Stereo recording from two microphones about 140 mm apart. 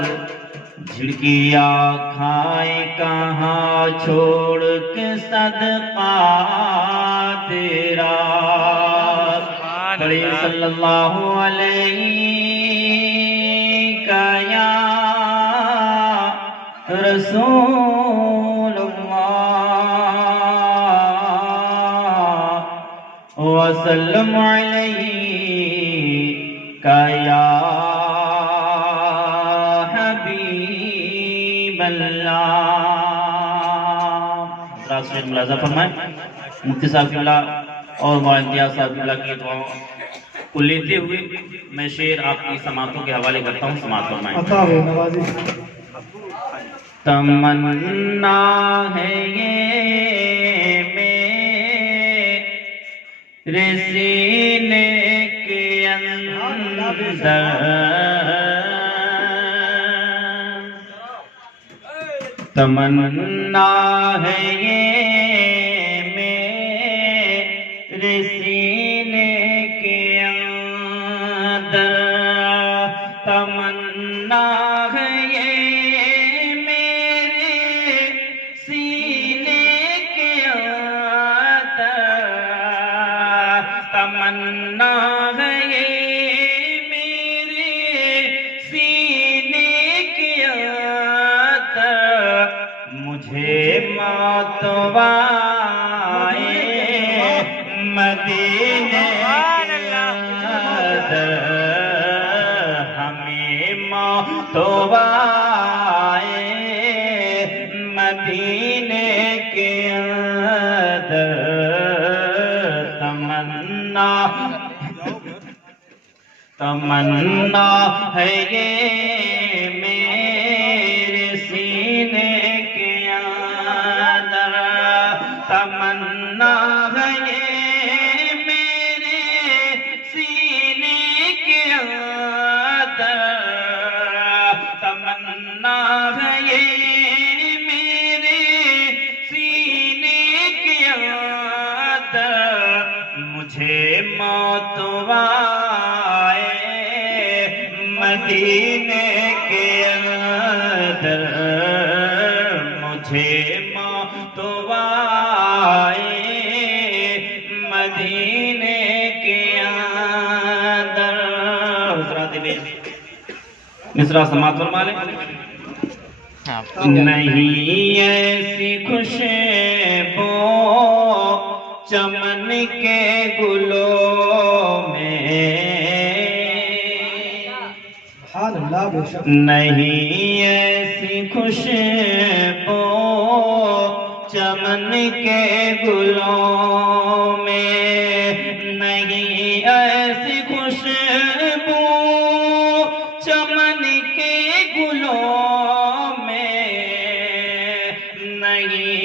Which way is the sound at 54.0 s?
5° right (ahead or behind).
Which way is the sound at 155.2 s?
Centre (ahead or behind).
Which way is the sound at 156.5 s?
5° left (ahead or behind).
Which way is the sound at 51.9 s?
5° right (ahead or behind).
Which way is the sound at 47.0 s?
10° right (ahead or behind).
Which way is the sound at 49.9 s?
5° right (ahead or behind).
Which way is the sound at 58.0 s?
40° left (ahead or behind).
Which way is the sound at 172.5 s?
Centre (ahead or behind).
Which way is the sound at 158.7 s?
Centre (ahead or behind).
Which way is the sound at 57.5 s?
40° left (ahead or behind).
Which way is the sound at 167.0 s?
Centre (ahead or behind).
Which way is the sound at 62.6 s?
Centre (ahead or behind).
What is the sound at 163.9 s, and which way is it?
A man's voice, centre (ahead or behind).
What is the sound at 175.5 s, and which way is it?
Music, centre (ahead or behind).